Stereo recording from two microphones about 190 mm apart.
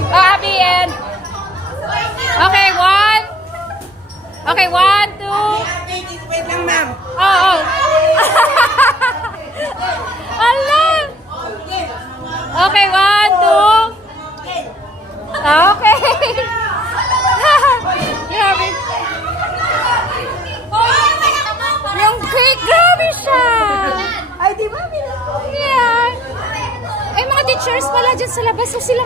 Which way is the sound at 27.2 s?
25° right (ahead or behind).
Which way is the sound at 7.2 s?
Centre (ahead or behind).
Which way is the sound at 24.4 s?
20° right (ahead or behind).